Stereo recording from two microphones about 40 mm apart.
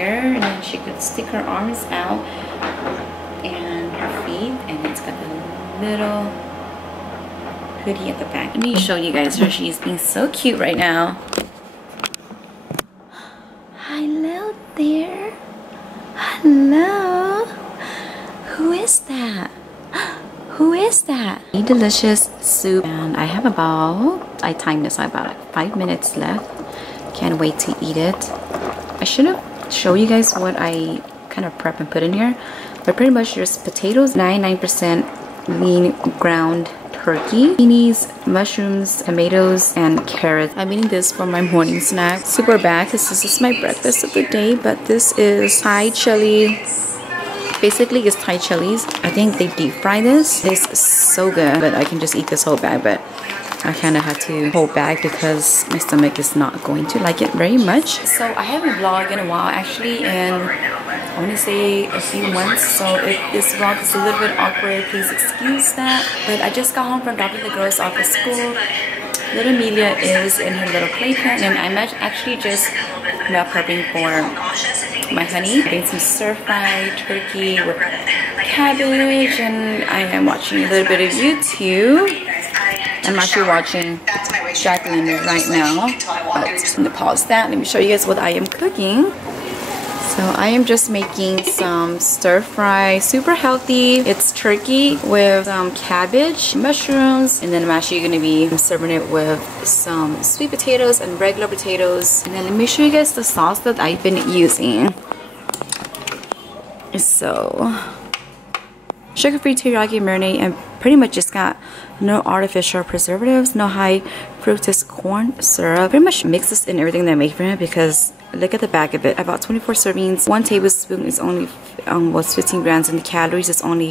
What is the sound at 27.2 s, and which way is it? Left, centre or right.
Speech, centre.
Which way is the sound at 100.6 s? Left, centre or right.
Left.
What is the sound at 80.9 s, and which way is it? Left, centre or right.
Speech, centre.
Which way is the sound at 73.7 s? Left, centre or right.
Centre.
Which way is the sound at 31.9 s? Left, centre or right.
Centre.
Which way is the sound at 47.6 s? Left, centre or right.
Centre.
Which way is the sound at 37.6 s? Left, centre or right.
Left.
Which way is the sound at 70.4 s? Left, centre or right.
Centre.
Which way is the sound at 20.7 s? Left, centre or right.
Centre.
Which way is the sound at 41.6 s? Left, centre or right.
Centre.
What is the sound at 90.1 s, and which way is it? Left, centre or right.
Speech, centre.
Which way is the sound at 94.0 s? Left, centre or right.
Left.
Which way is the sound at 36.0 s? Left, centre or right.
Centre.